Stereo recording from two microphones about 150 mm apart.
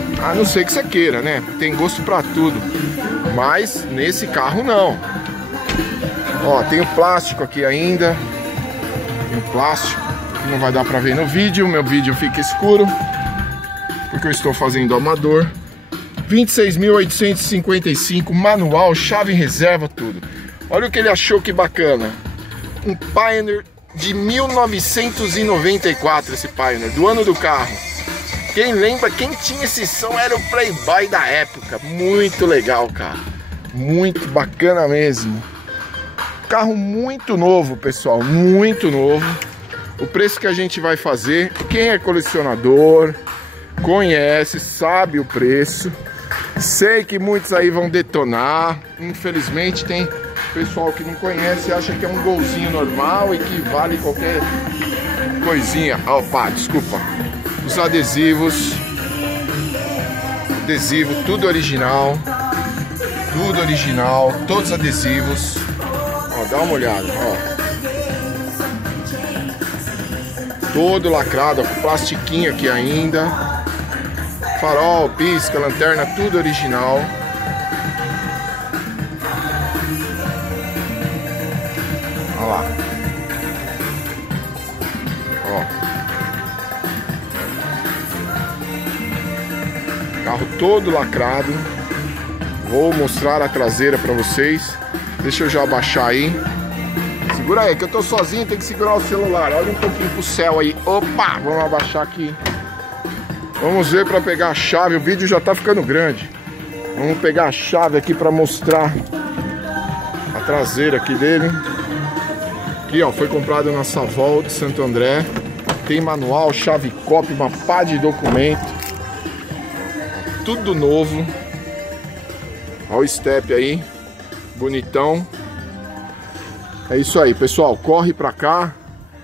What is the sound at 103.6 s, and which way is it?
Speech, centre (ahead or behind).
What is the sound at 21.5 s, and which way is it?
Speech, 10° right (ahead or behind).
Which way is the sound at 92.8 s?
5° right (ahead or behind).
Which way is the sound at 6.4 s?
20° right (ahead or behind).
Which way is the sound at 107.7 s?
20° right (ahead or behind).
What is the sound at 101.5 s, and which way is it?
Speech, 25° right (ahead or behind).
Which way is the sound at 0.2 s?
15° right (ahead or behind).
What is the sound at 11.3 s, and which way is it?
Speech, 10° right (ahead or behind).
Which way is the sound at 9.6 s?
5° left (ahead or behind).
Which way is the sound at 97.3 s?
20° left (ahead or behind).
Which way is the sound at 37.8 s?
25° right (ahead or behind).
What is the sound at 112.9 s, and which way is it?
Speech, 5° left (ahead or behind).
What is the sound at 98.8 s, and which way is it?
Speech, 15° left (ahead or behind).